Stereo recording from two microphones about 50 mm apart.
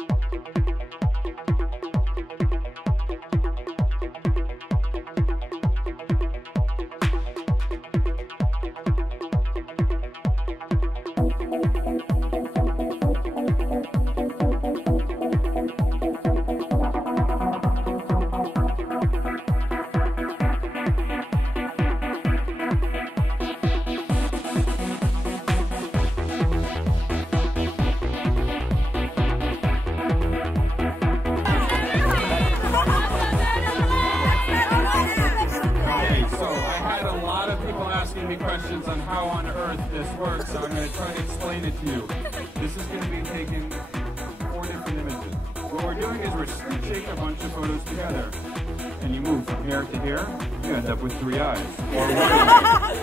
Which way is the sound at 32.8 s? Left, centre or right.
Left.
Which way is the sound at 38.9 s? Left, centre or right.
Right.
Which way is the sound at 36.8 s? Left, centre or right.
Right.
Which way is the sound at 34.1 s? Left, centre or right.
Centre.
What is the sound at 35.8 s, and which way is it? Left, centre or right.
Music, left.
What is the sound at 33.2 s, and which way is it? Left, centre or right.
Music, left.